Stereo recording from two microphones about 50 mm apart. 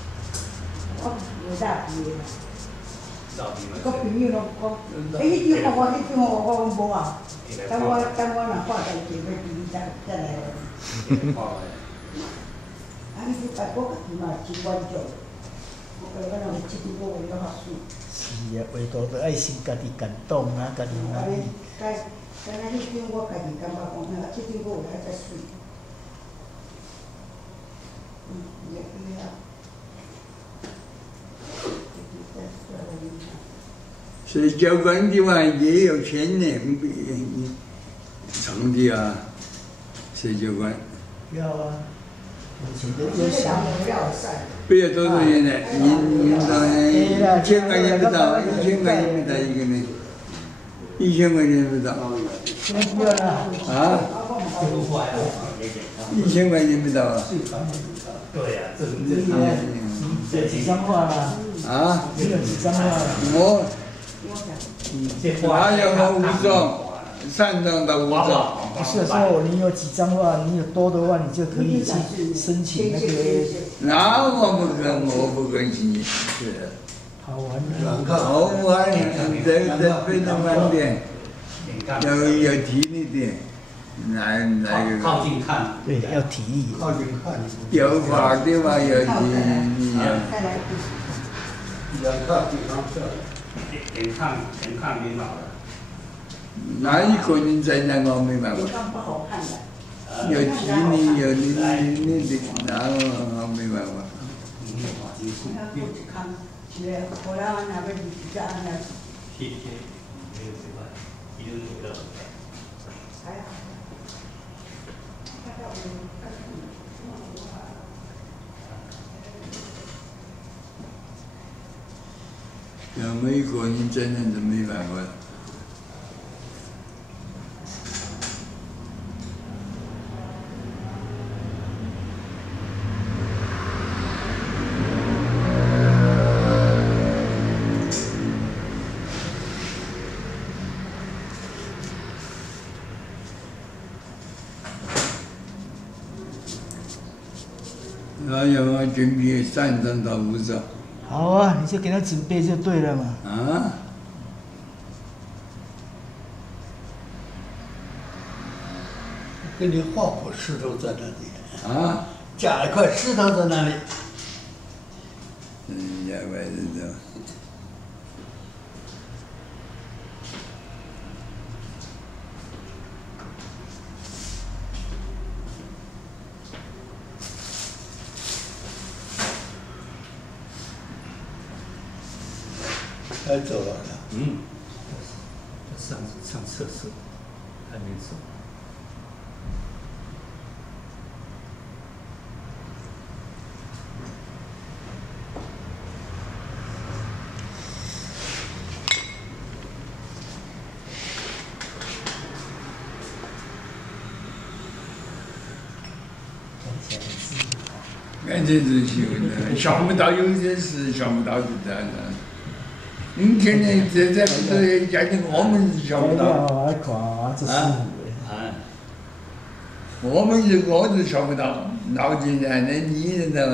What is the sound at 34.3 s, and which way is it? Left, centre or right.
A man's voice, left.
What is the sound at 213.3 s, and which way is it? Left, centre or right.
A man's voice, centre.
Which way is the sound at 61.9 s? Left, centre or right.
Centre.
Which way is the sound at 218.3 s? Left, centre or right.
Centre.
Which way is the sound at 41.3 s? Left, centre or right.
Centre.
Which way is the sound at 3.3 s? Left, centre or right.
Centre.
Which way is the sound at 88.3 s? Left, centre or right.
Centre.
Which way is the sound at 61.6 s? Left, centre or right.
Left.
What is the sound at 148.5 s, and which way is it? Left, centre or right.
Mantra, left.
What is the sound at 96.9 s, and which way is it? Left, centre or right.
A man's voice, centre.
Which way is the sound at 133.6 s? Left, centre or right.
Centre.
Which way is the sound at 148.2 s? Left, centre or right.
Left.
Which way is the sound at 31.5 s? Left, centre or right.
Centre.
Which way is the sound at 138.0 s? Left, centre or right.
Centre.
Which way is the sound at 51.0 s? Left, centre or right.
Left.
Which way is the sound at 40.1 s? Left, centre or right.
Left.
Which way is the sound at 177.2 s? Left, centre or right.
Centre.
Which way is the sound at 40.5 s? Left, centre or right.
Left.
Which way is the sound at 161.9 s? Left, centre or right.
Centre.